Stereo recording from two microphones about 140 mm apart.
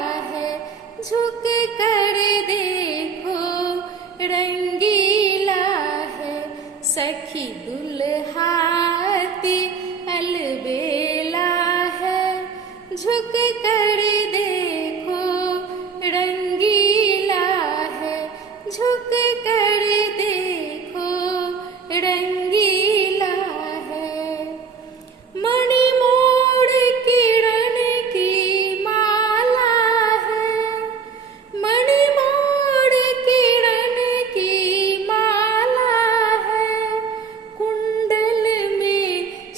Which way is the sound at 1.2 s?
25° left (ahead or behind).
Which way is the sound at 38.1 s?
25° left (ahead or behind).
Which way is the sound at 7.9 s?
25° left (ahead or behind).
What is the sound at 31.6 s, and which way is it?
Singing, 25° left (ahead or behind).